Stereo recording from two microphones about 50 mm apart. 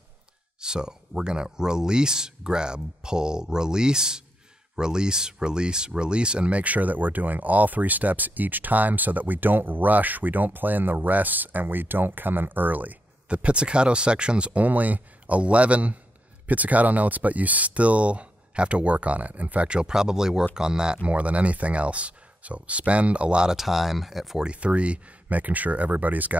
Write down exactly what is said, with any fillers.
So we're going to release, grab, pull, release, release, release, release, and make sure that we're doing all three steps each time so that we don't rush, we don't play in the rests, and we don't come in early. The pizzicato section's only eleven pizzicato notes, but you still have to work on it. In fact, you'll probably work on that more than anything else. So spend a lot of time at forty-three, making sure everybody's got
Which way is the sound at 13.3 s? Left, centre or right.
Right.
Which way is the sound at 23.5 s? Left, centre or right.
Centre.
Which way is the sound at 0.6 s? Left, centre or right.
Centre.